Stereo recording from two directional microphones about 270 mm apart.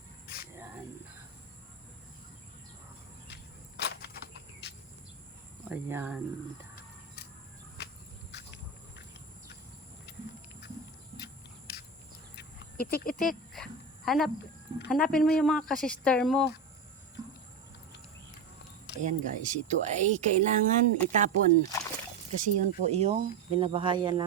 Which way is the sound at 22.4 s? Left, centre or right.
Right.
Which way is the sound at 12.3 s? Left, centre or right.
Left.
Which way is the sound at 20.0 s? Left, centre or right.
Right.